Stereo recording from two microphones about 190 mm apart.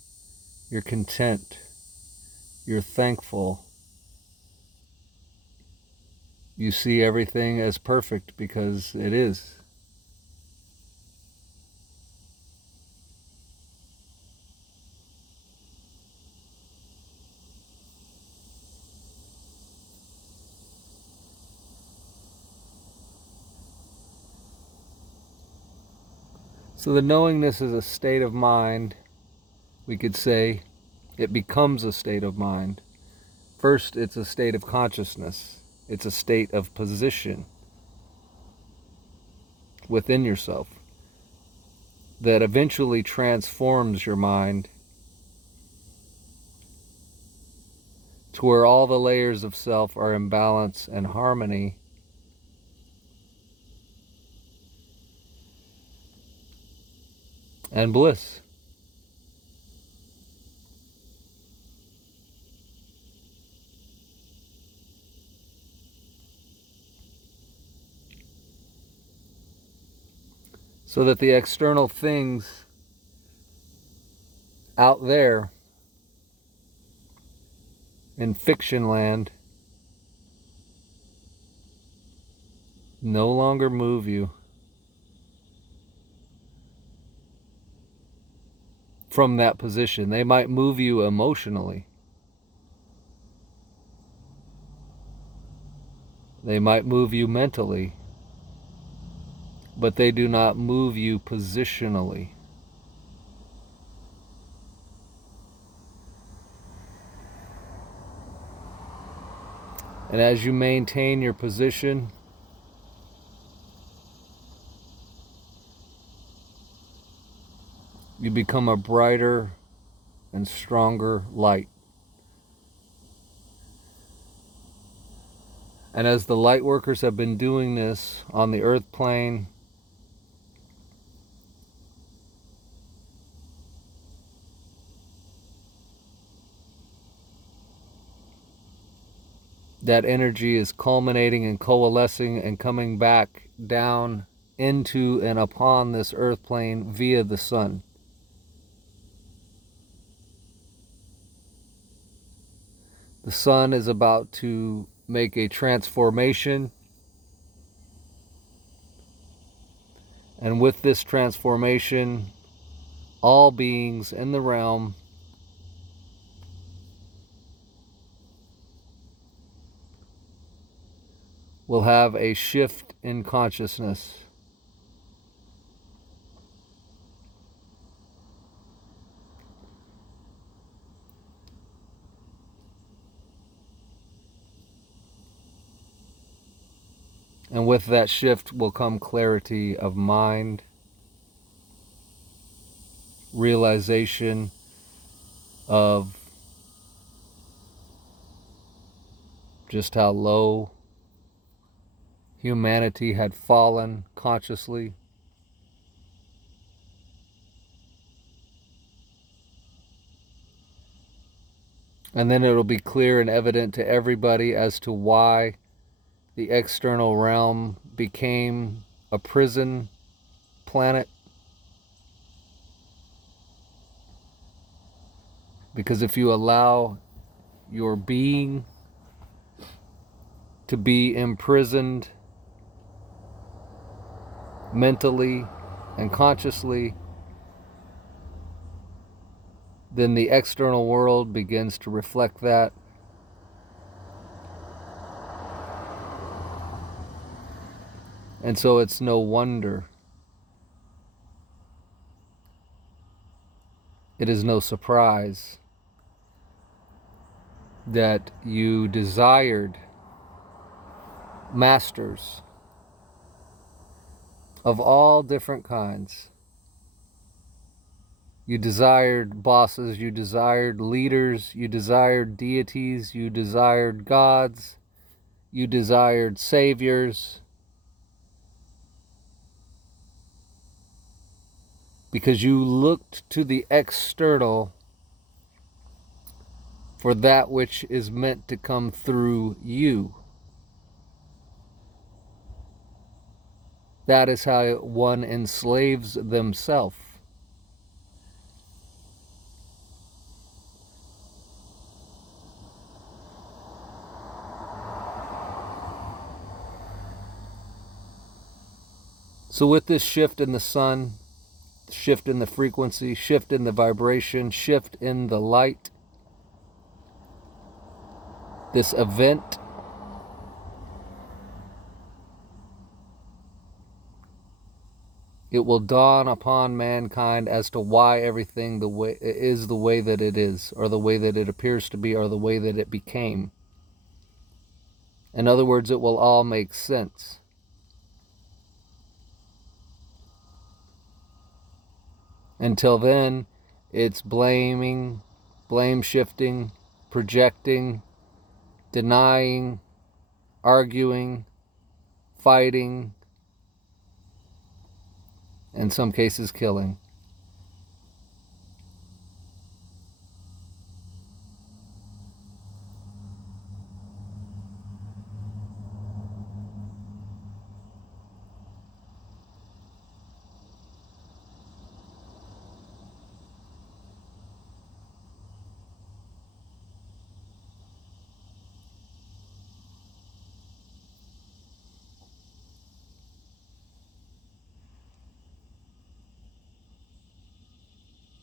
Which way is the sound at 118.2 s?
45° right (ahead or behind).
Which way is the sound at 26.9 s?
40° right (ahead or behind).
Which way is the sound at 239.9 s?
45° right (ahead or behind).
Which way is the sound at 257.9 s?
35° right (ahead or behind).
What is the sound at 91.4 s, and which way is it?
Speech, 40° right (ahead or behind).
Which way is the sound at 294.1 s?
45° right (ahead or behind).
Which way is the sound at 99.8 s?
40° right (ahead or behind).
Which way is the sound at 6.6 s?
45° right (ahead or behind).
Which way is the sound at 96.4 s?
40° right (ahead or behind).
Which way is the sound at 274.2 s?
40° right (ahead or behind).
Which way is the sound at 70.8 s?
40° right (ahead or behind).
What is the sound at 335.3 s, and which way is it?
Speech, 45° right (ahead or behind).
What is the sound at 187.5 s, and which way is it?
Speech, 40° right (ahead or behind).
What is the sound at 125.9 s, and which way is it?
Speech, 35° right (ahead or behind).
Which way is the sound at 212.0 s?
45° right (ahead or behind).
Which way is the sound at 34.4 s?
45° right (ahead or behind).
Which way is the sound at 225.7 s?
40° right (ahead or behind).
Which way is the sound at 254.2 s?
45° right (ahead or behind).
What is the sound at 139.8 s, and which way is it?
Speech, 40° right (ahead or behind).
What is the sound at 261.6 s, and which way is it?
Speech, 35° right (ahead or behind).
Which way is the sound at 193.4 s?
40° right (ahead or behind).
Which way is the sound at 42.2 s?
40° right (ahead or behind).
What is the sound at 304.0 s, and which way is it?
Vehicle, 5° right (ahead or behind).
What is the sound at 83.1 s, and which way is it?
Speech, 40° right (ahead or behind).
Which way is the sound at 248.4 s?
45° right (ahead or behind).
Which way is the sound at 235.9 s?
45° right (ahead or behind).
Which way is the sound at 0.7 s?
40° right (ahead or behind).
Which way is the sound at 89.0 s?
40° right (ahead or behind).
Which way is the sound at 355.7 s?
45° right (ahead or behind).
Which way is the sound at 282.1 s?
45° right (ahead or behind).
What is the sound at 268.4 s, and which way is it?
Speech, 40° right (ahead or behind).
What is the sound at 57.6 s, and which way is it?
Speech, 40° right (ahead or behind).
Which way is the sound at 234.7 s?
40° right (ahead or behind).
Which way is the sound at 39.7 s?
40° right (ahead or behind).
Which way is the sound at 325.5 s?
45° right (ahead or behind).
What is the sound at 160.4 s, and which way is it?
Speech, 40° right (ahead or behind).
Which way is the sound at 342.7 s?
45° right (ahead or behind).